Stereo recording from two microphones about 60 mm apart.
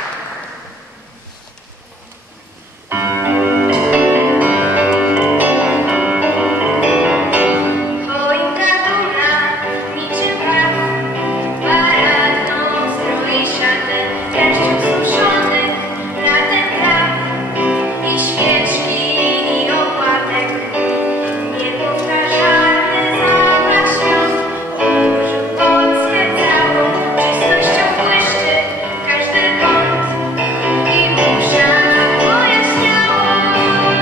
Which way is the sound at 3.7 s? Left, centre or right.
Right.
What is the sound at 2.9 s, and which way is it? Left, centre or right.
Music, right.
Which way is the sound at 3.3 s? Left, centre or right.
Right.